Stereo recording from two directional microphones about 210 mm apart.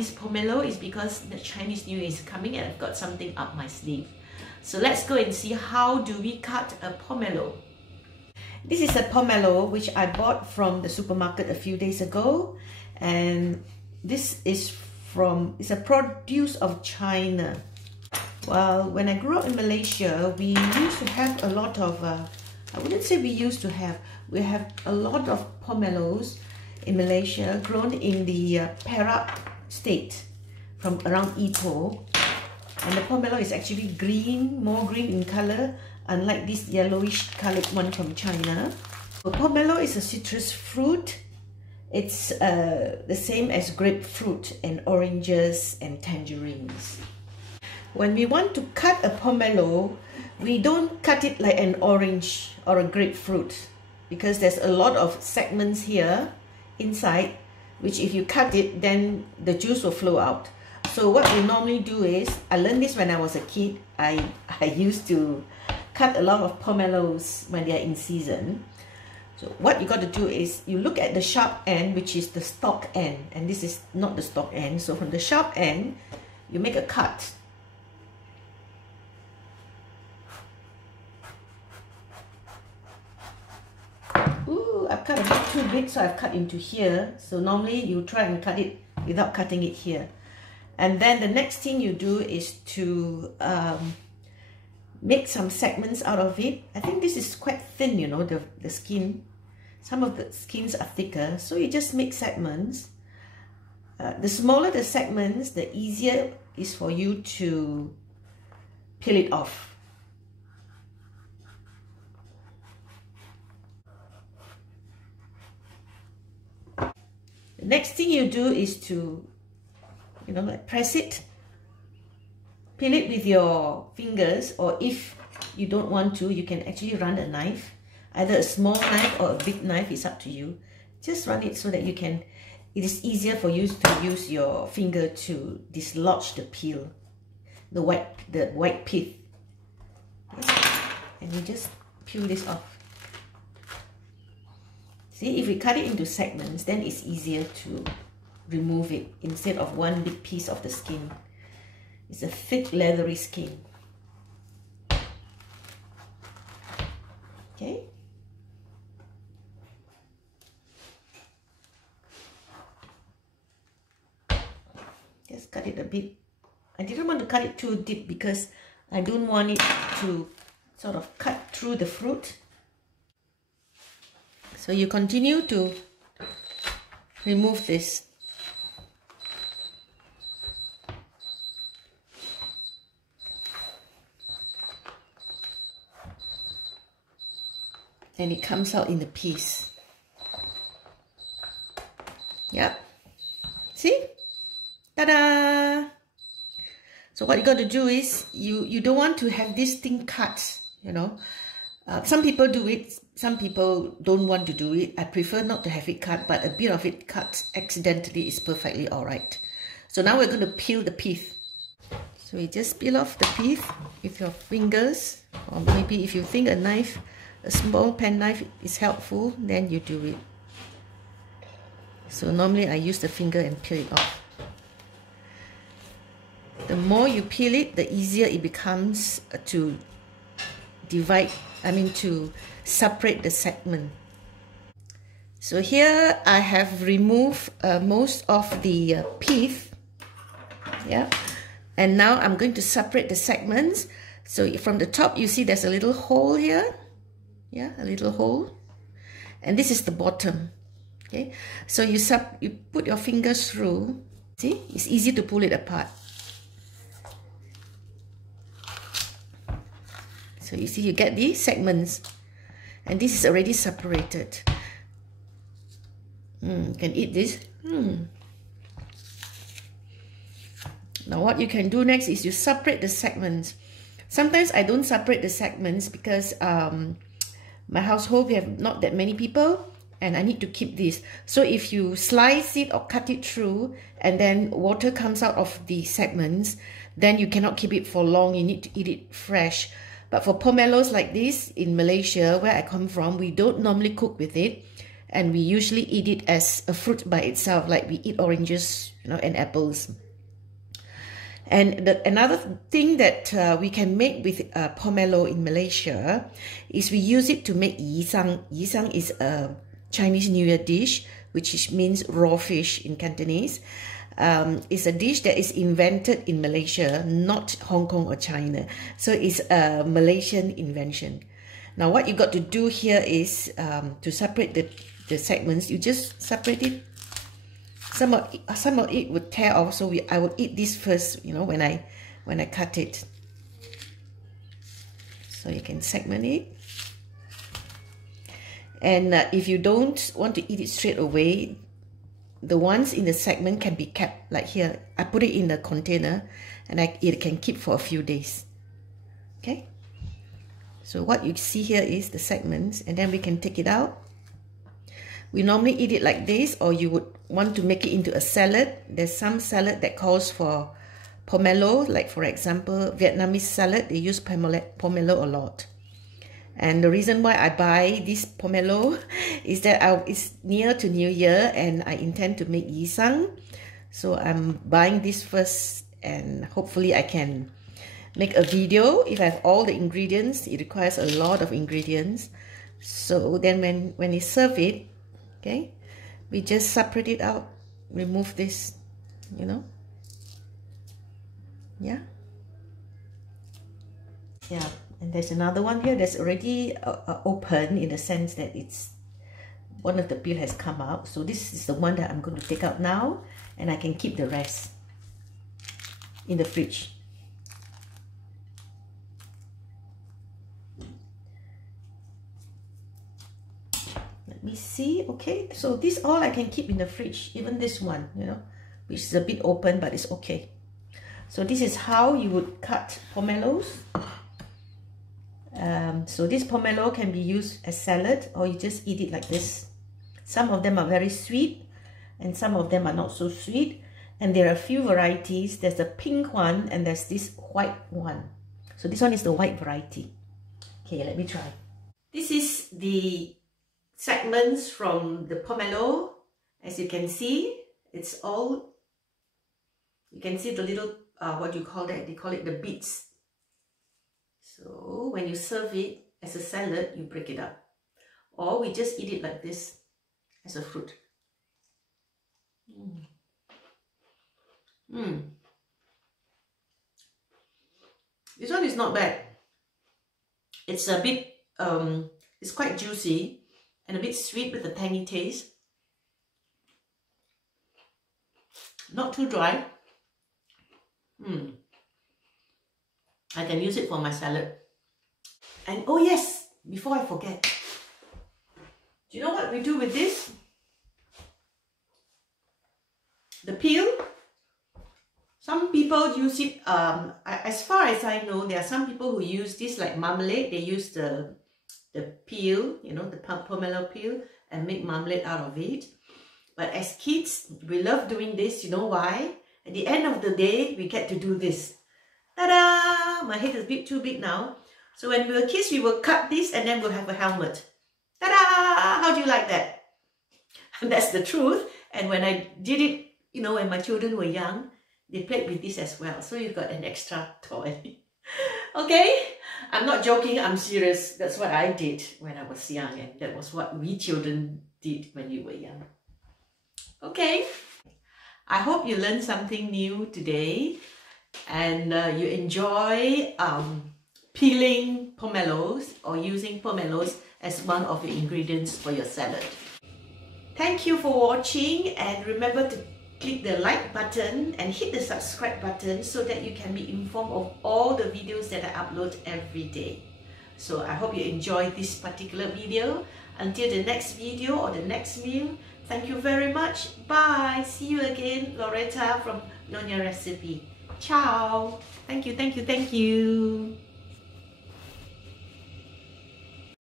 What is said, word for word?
This pomelo is because the Chinese New Year is coming and I've got something up my sleeve. So let's go and see how do we cut a pomelo. This is a pomelo which I bought from the supermarket a few days ago, and this is from, it's a produce of China. Well, when I grew up in Malaysia, we used to have a lot of, uh, I wouldn't say we used to have, we have a lot of pomelos in Malaysia grown in the uh, Perak state from around Ipoh. And the pomelo is actually green, more green in color, unlike this yellowish colored one from China. The pomelo is a citrus fruit. It's uh, the same as grapefruit and oranges and tangerines. When we want to cut a pomelo, we don't cut it like an orange or a grapefruit, because there's a lot of segments here inside, which if you cut it, then the juice will flow out. So what we normally do is, I learned this when I was a kid. I, I used to cut a lot of pomelos when they are in season. So what you got to do is, you look at the sharp end, which is the stalk end, and this is not the stalk end. So from the sharp end, you make a cut. Ooh, I've cut a bit too big, so I've cut into here. So normally you try and cut it without cutting it here. And then the next thing you do is to um, make some segments out of it. I think this is quite thin, you know, the, the skin. Some of the skins are thicker, so you just make segments. Uh, the smaller the segments, the easier is for you to peel it off. The next thing you do is to, you know, like press it, peel it with your fingers, or if you don't want to, you can actually run a knife, either a small knife or a big knife, it's up to you. Just run it so that you can, it is easier for you to use your finger to dislodge the peel, the white, the white pith. Yes. And you just peel this off. See, if we cut it into segments, then it's easier to remove it instead of one big piece of the skin. It's a thick, leathery skin. Okay. Just cut it a bit. I didn't want to cut it too deep because I don't want it to sort of cut through the fruit. So you continue to remove this. And it comes out in a piece. Yep. See? Ta-da! So what you got to do is, you, you don't want to have this thing cut, you know. Uh, some people do it, some people don't want to do it. I prefer not to have it cut, but a bit of it cut accidentally is perfectly alright. So now we're going to peel the pith. So you just peel off the pith with your fingers, or maybe if you think a knife, a small pen knife is helpful, then you do it. So normally I use the finger and peel it off. The more you peel it, the easier it becomes to divide, I mean to separate the segment. So here I have removed uh, most of the uh, pith, yeah, and now I'm going to separate the segments. So from the top you see there's a little hole here, yeah, a little hole, and this is the bottom. Okay, so you sub you put your fingers through. See, it's easy to pull it apart. So you see, you get these segments, and this is already separated. Mm, you can eat this. Mm. Now what you can do next is you separate the segments. Sometimes I don't separate the segments because um, my household, we have not that many people, and I need to keep this. So if you slice it or cut it through, and then water comes out of the segments, then you cannot keep it for long. You need to eat it fresh. But for pomelos like this, in Malaysia, where I come from, we don't normally cook with it. And we usually eat it as a fruit by itself, like we eat oranges, you know, and apples. And the, another thing that uh, we can make with uh, pomelo in Malaysia is we use it to make yisang. Yisang is a Chinese New Year dish, which is, means raw fish in Cantonese. Um, it's a dish that is invented in Malaysia, not Hong Kong or China. So it's a Malaysian invention. Now what you got to do here is um, to separate the, the segments, you just separate it. Some of it, some of it would tear off, so we, I would eat this first, you know, when I when I cut it. So you can segment it. And uh, if you don't want to eat it straight away, the ones in the segment can be kept, like here. I put it in a container, and I, it can keep for a few days. Okay. So what you see here is the segments, and then we can take it out. We normally eat it like this, or you would want to make it into a salad. There's some salad that calls for pomelo, like for example, Vietnamese salad, they use pomelo, pomelo a lot. And the reason why I buy this pomelo is that I, it's near to New Year and I intend to make yisang. So I'm buying this first, and hopefully I can make a video. If I have all the ingredients, it requires a lot of ingredients. So then when, when you serve it, okay, we just separate it out, remove this, you know, yeah, yeah. And there's another one here that's already uh, open, in the sense that it's one of the peel has come out. So this is the one that I'm going to take out now, and I can keep the rest in the fridge. Let me see. Okay, so this all I can keep in the fridge, even this one, you know, which is a bit open, but it's okay. So this is how you would cut pomelos. Um, so this pomelo can be used as salad, or you just eat it like this. Some of them are very sweet, and some of them are not so sweet. And there are a few varieties. There's the pink one, and there's this white one. So this one is the white variety. Okay, let me try. This is the segments from the pomelo. As you can see, it's all, you can see the little, uh, what do you call that? They call it the bits. So when you serve it as a salad, you break it up. Or we just eat it like this, as a fruit. Mm. Mm. This one is not bad. It's a bit, um, it's quite juicy and a bit sweet with a tangy taste. Not too dry. Mm. I can use it for my salad. And oh yes, before I forget, do you know what we do with this? The peel. Some people use it, um, as far as I know, there are some people who use this like marmalade. They use the, the peel, you know, the pomelo peel, and make marmalade out of it. But as kids, we love doing this. You know why? At the end of the day, we get to do this. Ta-da! My head is a bit too big now. So when we were kids, we will cut this and then we'll have a helmet. Ta-da! How do you like that? And that's the truth. And when I did it, you know, when my children were young, they played with this as well. So you've got an extra toy. Okay? I'm not joking, I'm serious. That's what I did when I was young, and that was what we children did when you were young. Okay? I hope you learned something new today. And uh, you enjoy um, peeling pomelos or using pomelos as one of the ingredients for your salad. Thank you for watching, and remember to click the like button and hit the subscribe button so that you can be informed of all the videos that I upload every day. So I hope you enjoyed this particular video. Until the next video or the next meal, thank you very much. Bye. See you again. Loretta from Nyonya Recipe. Ciao. Thank you, thank you, thank you.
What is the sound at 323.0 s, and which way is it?
Speech, 45° right (ahead or behind).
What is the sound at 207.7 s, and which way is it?
Speech, 50° right (ahead or behind).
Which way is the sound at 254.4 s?
50° right (ahead or behind).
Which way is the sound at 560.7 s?
Centre (ahead or behind).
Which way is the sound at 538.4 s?
Centre (ahead or behind).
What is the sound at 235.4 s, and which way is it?
A woman's voice, 50° right (ahead or behind).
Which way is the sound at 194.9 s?
50° right (ahead or behind).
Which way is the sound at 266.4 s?
45° right (ahead or behind).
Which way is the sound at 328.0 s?
45° right (ahead or behind).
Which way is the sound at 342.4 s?
45° right (ahead or behind).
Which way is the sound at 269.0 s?
Centre (ahead or behind).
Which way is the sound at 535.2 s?
5° right (ahead or behind).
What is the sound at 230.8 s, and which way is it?
A woman's voice, 50° right (ahead or behind).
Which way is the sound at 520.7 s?
Centre (ahead or behind).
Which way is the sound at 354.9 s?
45° right (ahead or behind).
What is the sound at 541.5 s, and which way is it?
Speech, centre (ahead or behind).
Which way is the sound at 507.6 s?
Centre (ahead or behind).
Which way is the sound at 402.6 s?
40° left (ahead or behind).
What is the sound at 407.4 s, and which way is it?
Crumpling, 10° left (ahead or behind).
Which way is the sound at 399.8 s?
40° left (ahead or behind).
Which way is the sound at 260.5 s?
50° right (ahead or behind).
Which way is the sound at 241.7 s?
50° right (ahead or behind).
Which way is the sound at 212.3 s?
50° right (ahead or behind).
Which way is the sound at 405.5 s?
5° left (ahead or behind).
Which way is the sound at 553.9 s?
Centre (ahead or behind).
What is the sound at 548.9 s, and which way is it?
Speech, 5° right (ahead or behind).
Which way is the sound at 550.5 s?
Centre (ahead or behind).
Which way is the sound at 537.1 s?
Centre (ahead or behind).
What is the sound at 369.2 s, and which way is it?
Speech, 45° right (ahead or behind).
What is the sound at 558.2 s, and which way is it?
A woman's voice, centre (ahead or behind).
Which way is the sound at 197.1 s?
50° right (ahead or behind).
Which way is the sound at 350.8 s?
45° right (ahead or behind).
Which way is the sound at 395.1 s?
40° left (ahead or behind).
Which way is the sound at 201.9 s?
50° right (ahead or behind).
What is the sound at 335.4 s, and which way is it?
Speech, 45° right (ahead or behind).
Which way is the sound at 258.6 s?
Centre (ahead or behind).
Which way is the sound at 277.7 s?
45° right (ahead or behind).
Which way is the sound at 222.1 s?
45° right (ahead or behind).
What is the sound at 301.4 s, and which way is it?
Speech, 45° right (ahead or behind).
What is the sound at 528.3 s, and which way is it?
A woman's voice, 5° right (ahead or behind).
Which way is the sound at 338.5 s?
45° right (ahead or behind).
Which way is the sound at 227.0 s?
45° right (ahead or behind).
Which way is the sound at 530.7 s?
5° right (ahead or behind).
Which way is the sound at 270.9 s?
45° right (ahead or behind).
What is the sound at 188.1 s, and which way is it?
A woman's voice, 45° right (ahead or behind).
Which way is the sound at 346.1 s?
50° right (ahead or behind).